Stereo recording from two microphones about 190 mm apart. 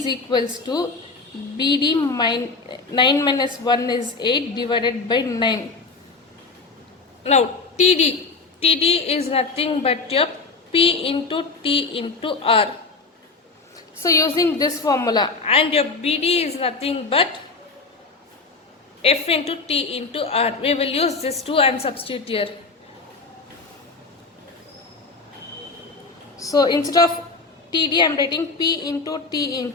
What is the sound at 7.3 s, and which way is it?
A woman's voice, 35° left (ahead or behind).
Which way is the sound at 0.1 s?
25° left (ahead or behind).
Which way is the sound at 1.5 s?
25° left (ahead or behind).